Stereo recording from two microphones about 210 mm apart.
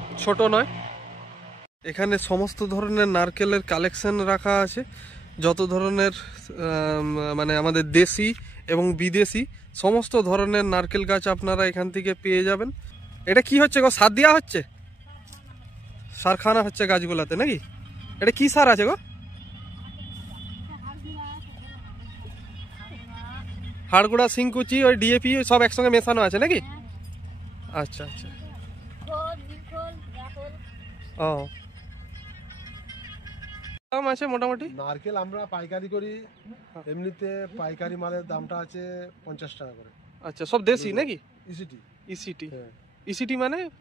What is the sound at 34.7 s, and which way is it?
A man's voice, 55° left (ahead or behind).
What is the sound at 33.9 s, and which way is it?
Speech, centre (ahead or behind).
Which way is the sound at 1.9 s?
5° left (ahead or behind).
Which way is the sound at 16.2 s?
10° left (ahead or behind).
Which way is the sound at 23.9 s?
10° left (ahead or behind).